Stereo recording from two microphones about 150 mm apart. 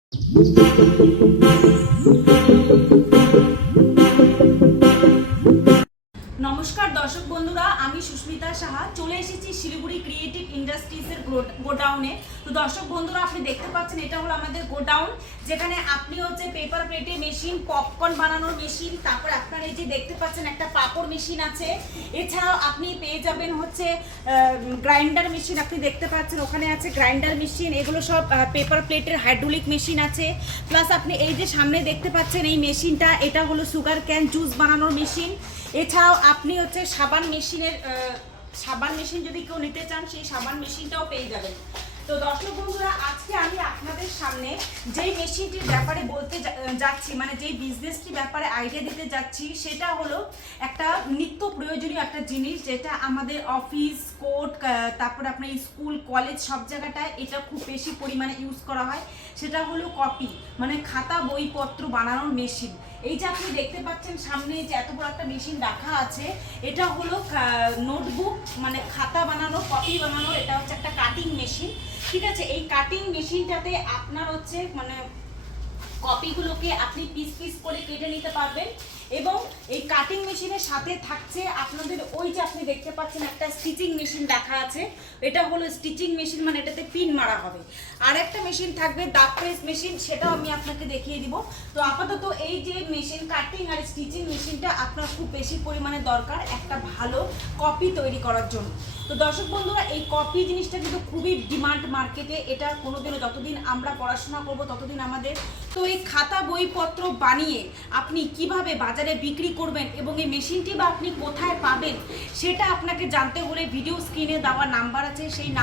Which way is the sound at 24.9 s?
40° right (ahead or behind).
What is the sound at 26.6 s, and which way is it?
A woman's voice, 55° right (ahead or behind).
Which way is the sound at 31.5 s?
50° right (ahead or behind).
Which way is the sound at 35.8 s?
40° right (ahead or behind).